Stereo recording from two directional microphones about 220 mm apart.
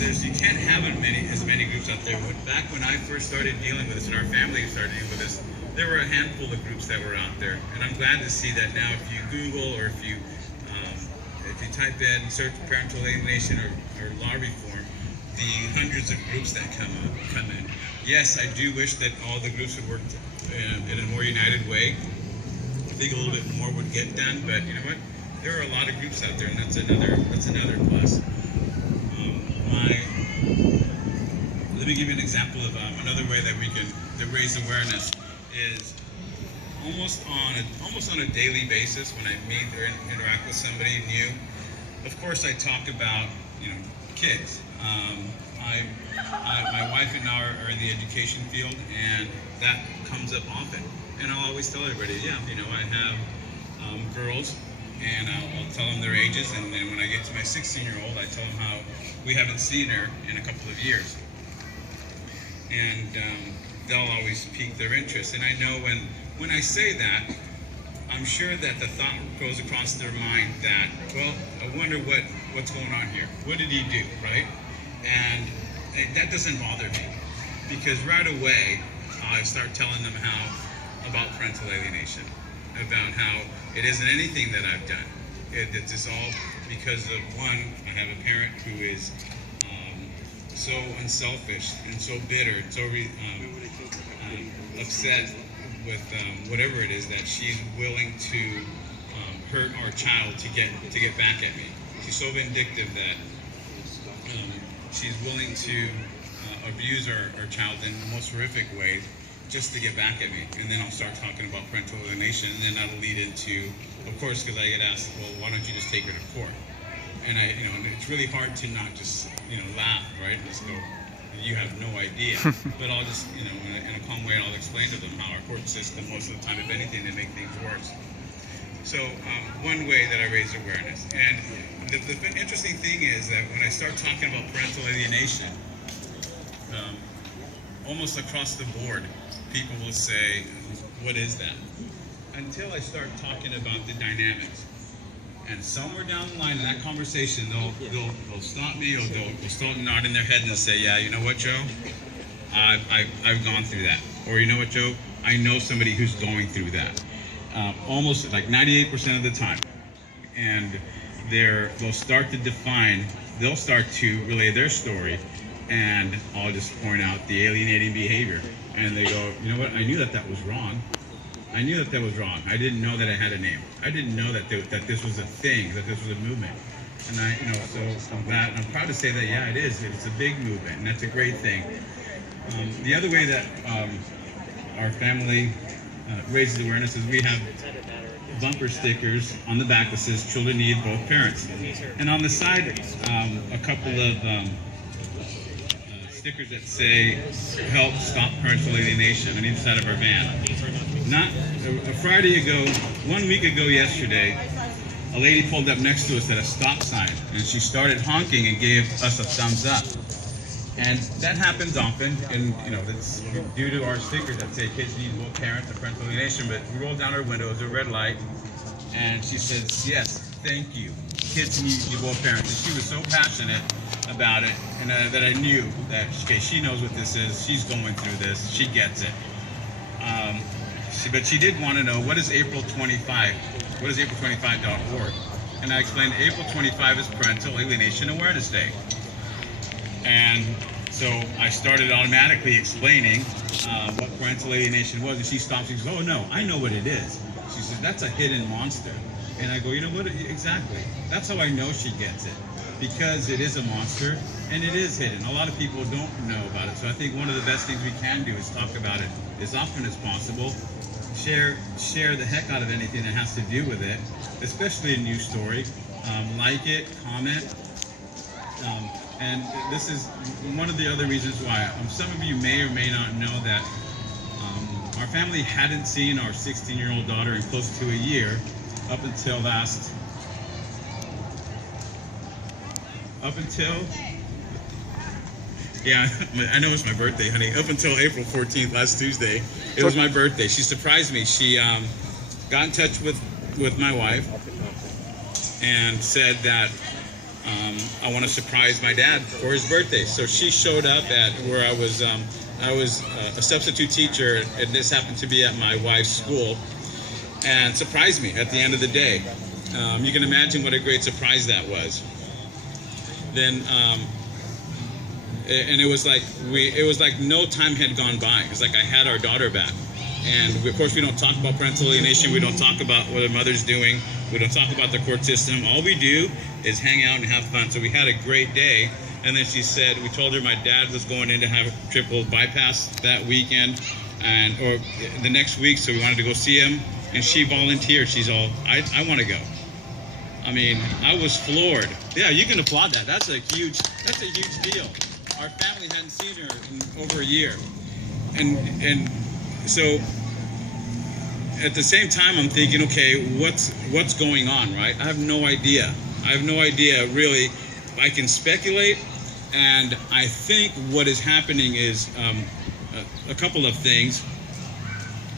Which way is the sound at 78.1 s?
50° right (ahead or behind).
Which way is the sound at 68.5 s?
50° right (ahead or behind).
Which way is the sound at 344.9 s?
30° left (ahead or behind).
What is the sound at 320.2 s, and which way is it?
Speech, 60° right (ahead or behind).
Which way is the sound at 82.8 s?
50° right (ahead or behind).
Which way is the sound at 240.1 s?
20° right (ahead or behind).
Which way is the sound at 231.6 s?
20° right (ahead or behind).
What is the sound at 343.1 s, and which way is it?
Speech, 30° right (ahead or behind).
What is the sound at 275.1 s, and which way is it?
Speech, 45° right (ahead or behind).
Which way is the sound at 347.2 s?
55° right (ahead or behind).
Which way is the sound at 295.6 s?
55° right (ahead or behind).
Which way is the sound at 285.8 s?
60° right (ahead or behind).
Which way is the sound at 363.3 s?
50° right (ahead or behind).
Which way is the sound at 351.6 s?
65° right (ahead or behind).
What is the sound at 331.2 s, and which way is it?
A man's voice, 40° right (ahead or behind).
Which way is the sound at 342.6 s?
55° right (ahead or behind).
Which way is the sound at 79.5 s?
55° right (ahead or behind).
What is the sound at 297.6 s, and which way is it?
Speech, 50° right (ahead or behind).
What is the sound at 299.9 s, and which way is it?
A man's voice, 60° right (ahead or behind).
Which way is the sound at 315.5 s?
60° right (ahead or behind).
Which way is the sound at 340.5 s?
50° right (ahead or behind).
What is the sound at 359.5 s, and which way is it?
Speech, 60° right (ahead or behind).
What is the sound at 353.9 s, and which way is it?
Speech, 55° right (ahead or behind).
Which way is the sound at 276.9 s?
45° right (ahead or behind).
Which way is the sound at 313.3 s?
60° right (ahead or behind).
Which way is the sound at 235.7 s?
15° right (ahead or behind).